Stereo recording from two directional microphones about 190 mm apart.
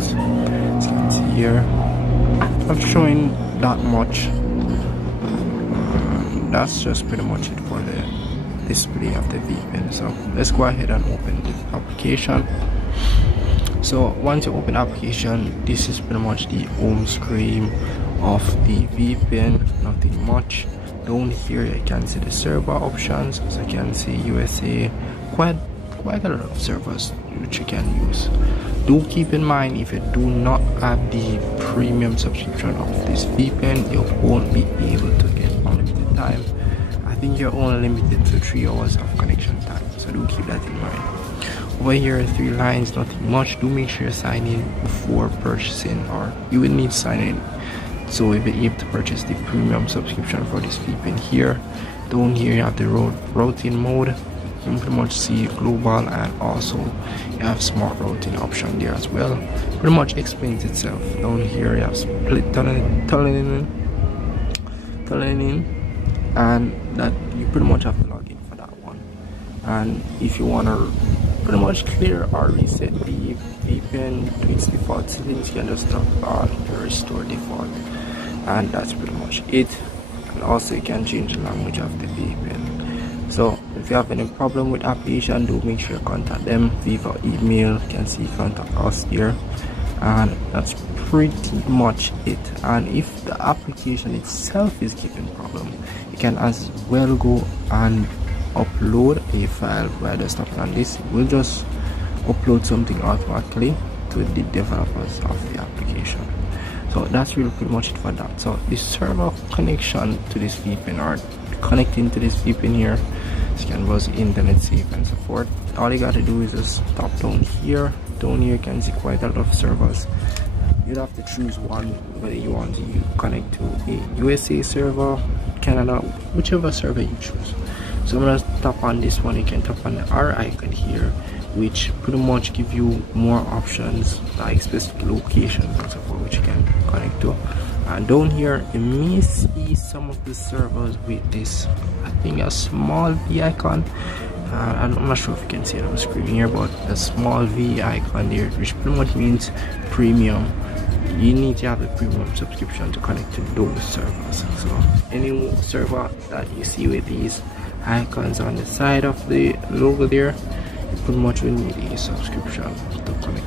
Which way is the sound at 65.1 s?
15° left (ahead or behind).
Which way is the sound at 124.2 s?
10° left (ahead or behind).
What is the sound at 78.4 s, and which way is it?
Speech, 10° left (ahead or behind).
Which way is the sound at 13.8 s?
5° left (ahead or behind).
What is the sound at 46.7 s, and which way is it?
Speech, centre (ahead or behind).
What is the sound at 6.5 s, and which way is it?
Speech, 10° left (ahead or behind).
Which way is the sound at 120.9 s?
15° left (ahead or behind).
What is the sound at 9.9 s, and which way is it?
Speech, 10° left (ahead or behind).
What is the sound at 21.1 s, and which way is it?
Speech, 10° left (ahead or behind).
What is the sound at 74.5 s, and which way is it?
Speech, 10° left (ahead or behind).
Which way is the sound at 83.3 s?
10° left (ahead or behind).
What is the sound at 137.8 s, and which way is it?
Speech, 10° left (ahead or behind).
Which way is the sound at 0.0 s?
10° left (ahead or behind).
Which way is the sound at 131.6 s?
Centre (ahead or behind).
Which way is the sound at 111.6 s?
10° left (ahead or behind).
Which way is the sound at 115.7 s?
15° left (ahead or behind).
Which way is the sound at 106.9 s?
10° left (ahead or behind).